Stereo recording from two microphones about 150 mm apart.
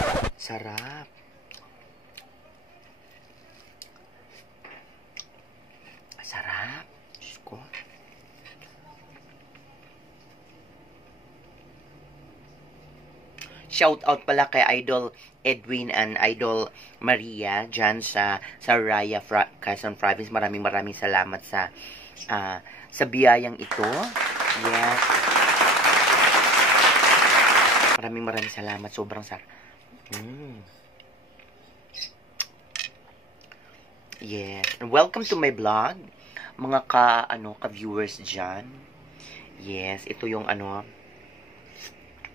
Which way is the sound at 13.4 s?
10° left (ahead or behind).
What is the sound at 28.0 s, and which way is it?
Speech, 10° left (ahead or behind).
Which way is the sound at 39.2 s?
10° left (ahead or behind).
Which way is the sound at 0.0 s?
20° left (ahead or behind).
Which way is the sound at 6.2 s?
15° left (ahead or behind).